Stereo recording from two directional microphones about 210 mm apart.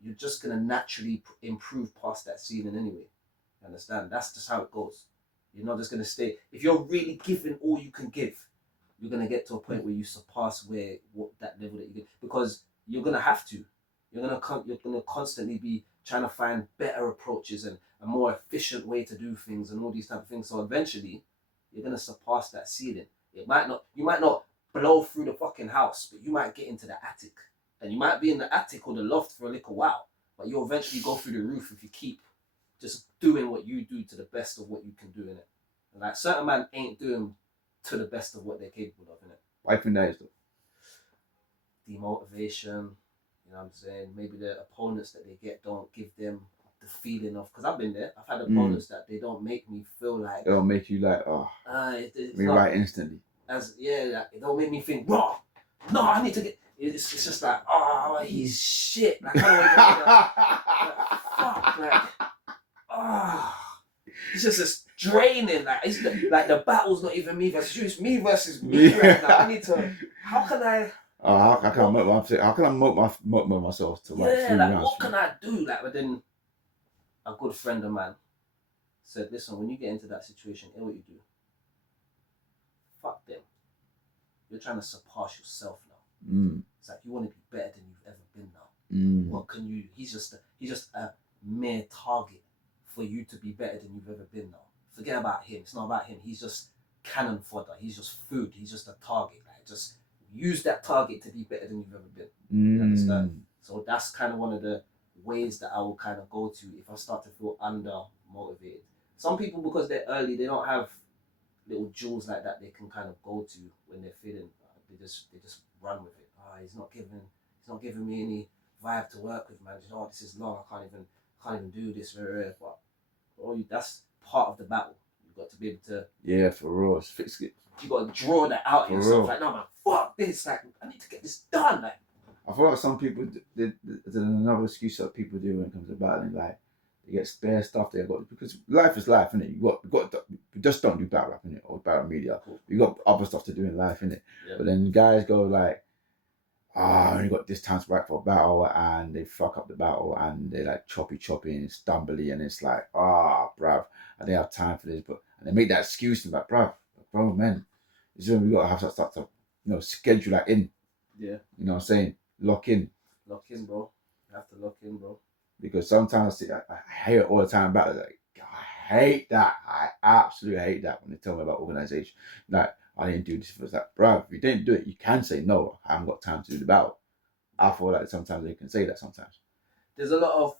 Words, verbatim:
you're just going to naturally improve past that ceiling anyway. You understand? That's just how it goes. You're not just going to stay. If you're really giving all you can give, you're going to get to a point where you surpass where what that level that you get, because you're going to have to. You're going to con- you're going to constantly be trying to find better approaches and a more efficient way to do things and all these type of things. So eventually, you're going to surpass that ceiling. It might not. You might not blow through the fucking house, but you might get into the attic. And you might be in the attic or the loft for a little while, but you'll eventually go through the roof if you keep just doing what you do to the best of what you can do in it. And like certain man ain't doing to the best of what they're capable of in it. I think that is though. Demotivation, you know what I'm saying? Maybe the opponents that they get don't give them the feeling of, because I've been there, I've had opponents mm. that they don't make me feel like, they don't make you like, oh, uh, it, it's me not, right instantly. As yeah, like, it don't make me think, raw. No, I need to get. It's, it's just like, oh, he's shit. Like, I don't even like, like, fuck, like, oh, it's just it's draining. Like, it's the, like the battle's not even me versus you. It's me versus me right now. I need to. How can I? Oh, how, how can what, I motivate? How can I motivate my, motivate myself to like? Yeah, like what can I do? Like, but then a good friend of mine said, "Listen, when you get into that situation, here's what you do. Fuck them. You're trying to surpass yourself now. Mm. It's like you want to be better than you've ever been now. Mm. What can you? He's just a, he's just a mere target for you to be better than you've ever been now. Forget about him. It's not about him. He's just cannon fodder. He's just food. He's just a target. Like just use that target to be better than you've ever been. Mm. You understand? So that's kind of one of the ways that I will kind of go to if I start to feel under motivated. Some people, because they're early, they don't have little jewels like that they can kind of go to when they're feeling. Uh, they just they just run with it. Ah, oh, he's not giving he's not giving me any vibe to work with, man. Just, oh, this is long. I can't even can't even do this. Very but oh, that's part of the battle. You got to be able to. Yeah, for real. It's fix it. You got to draw that out for yourself. Real. Like, no man, fuck this. Like, I need to get this done. Like, I feel like some people. There's another excuse that people do when it comes to battling. Like, they get spare stuff they got, because life is life, innit? You got, you got, you just don't do battle rap, innit? Or battle media. Cool. You got other stuff to do in life, innit? Yeah. But then guys go like, ah, oh, I only got this time to write for a battle, and they fuck up the battle, and they like choppy choppy and stumbly, and it's like, ah, oh, bruv, I didn't have time for this, but and they make that excuse and like, bruv, bro, man, this is when we gotta have to start to, you know, schedule that in. Yeah. You know what I'm saying? Lock in. Lock in, bro. You have to lock in, bro. Because sometimes I, I hear it all the time about it. Like, I hate that. I absolutely hate that when they tell me about organisation. Like, I didn't do this. It's like, bro, if you didn't do it, you can say, no, I haven't got time to do the battle. I feel like sometimes they can say that sometimes. There's a lot of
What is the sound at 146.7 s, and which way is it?
Speech, 45° right (ahead or behind).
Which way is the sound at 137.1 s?
50° right (ahead or behind).